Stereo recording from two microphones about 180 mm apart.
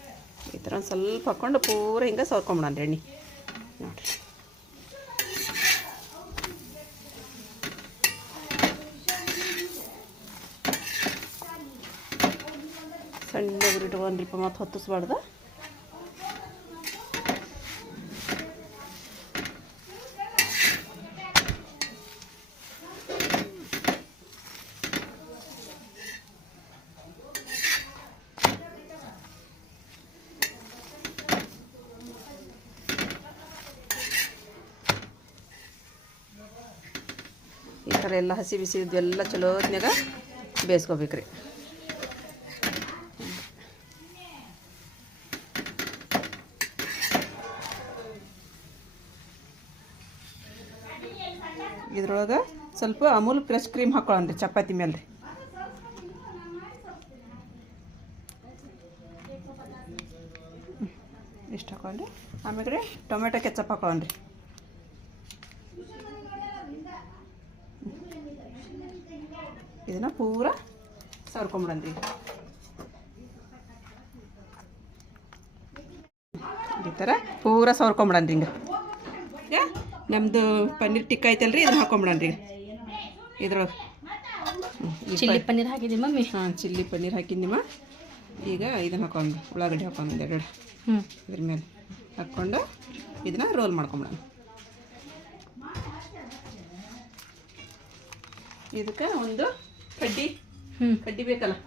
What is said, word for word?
ಈ ಥರ ಒಂದು ಸ್ವಲ್ಪ ಹಾಕ್ಕೊಂಡು ಪೂರ ಹಿಂಗೆ ಸೋರ್ಕೊಂಬಿಡೋಣ ಎಣ್ಣೆ ನೋಡಿರಿ. ಸಣ್ಣ ಉರಿ ಇಟ್ಕೊಂಡ್ರಿಪ್ಪ ಮತ್ತು ಹೊತ್ತಿಸ್ಬಾರ್ದು. ಈ ಥರ ಎಲ್ಲ ಹಸಿ ಬಿಸಿ ಇದ್ವೆಲ್ಲ ಚಲೋ ಹೊತ್ನ್ಯಾಗ ಬೇಯಿಸ್ಕೋಬೇಕ್ರಿ. ಇದ್ರೊಳಗೆ ಸ್ವಲ್ಪ ಅಮೂಲ್ ಫ್ರೆಶ್ ಕ್ರೀಮ್ ಹಾಕೊಳ್ಳೋಣ ಚಪಾತಿ ಮೇಲೆ ರೀ. ಇಷ್ಟು ಹಾಕೊಂಡ್ರಿ. ಆಮೇಲೆ ಟೊಮೆಟೊ ಕೆಚಪ್ ಹಾಕೊಳ್ಳೋಣ ರೀ. ಇದನ್ನು ಪೂರ ಸರ್ಕೊಂಬಿಡನ್ರಿ. ಈ ಥರ ಪೂರ ಸವರ್ಕೊಂಬಿಡನ್ರಿ. ಹಿಂಗೆ ಯಾ ನಮ್ಮದು ಪನ್ನೀರ್ ಟಿಕ್ಕ ಐತಲ್ರಿ, ಇದನ್ನ ಹಾಕೊಂಬಿಡನ್ರಿ ಇದ್ರೊಳಗೆ. Chilli paneer ಹಾಕಿದ್ದಿ mummy? ಹಾಂ, ಚಿಲ್ಲಿ ಪನ್ನೀರ್ ಹಾಕಿದ್ನಿಮ್ಮ. ಈಗ ಇದನ್ನು ಹಾಕೊಂಡು ಉಳ್ಳಾಗಡ್ಡಿ ಹಾಕೊಂಡು ಎರಡು ಹ್ಞೂ ಇದ್ರ ಮೇಲೆ ಹಾಕ್ಕೊಂಡು ಇದನ್ನ ರೋಲ್ ಮಾಡ್ಕೊಂಬಿಡೋಣ. ಇದಕ್ಕೆ ಒಂದು ಕಡ್ಡಿ ಹ್ಞೂ ಕಡ್ಡಿ ಬೇಕಲ್ಲ,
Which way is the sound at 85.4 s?
5° right (ahead or behind).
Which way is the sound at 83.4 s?
40° right (ahead or behind).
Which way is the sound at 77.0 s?
Centre (ahead or behind).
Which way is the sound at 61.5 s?
10° right (ahead or behind).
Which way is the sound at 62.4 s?
25° right (ahead or behind).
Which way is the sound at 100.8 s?
5° right (ahead or behind).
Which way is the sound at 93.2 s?
30° right (ahead or behind).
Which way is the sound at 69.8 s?
25° right (ahead or behind).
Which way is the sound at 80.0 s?
35° right (ahead or behind).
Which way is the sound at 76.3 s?
Centre (ahead or behind).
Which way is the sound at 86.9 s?
30° right (ahead or behind).